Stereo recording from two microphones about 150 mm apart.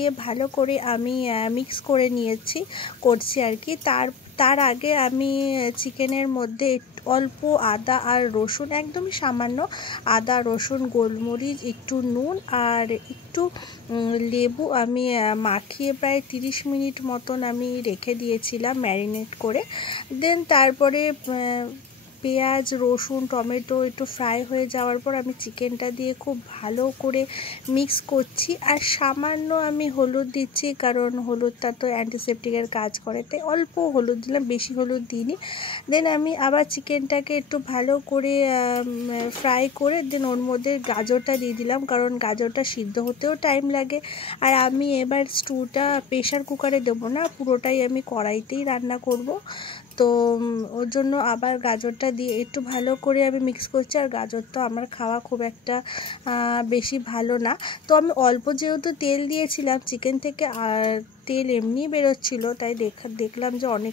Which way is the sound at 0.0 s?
40° left (ahead or behind).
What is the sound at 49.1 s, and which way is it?
Speech, 30° left (ahead or behind).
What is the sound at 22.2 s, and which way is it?
Speech, 40° left (ahead or behind).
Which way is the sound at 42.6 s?
35° left (ahead or behind).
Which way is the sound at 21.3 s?
35° left (ahead or behind).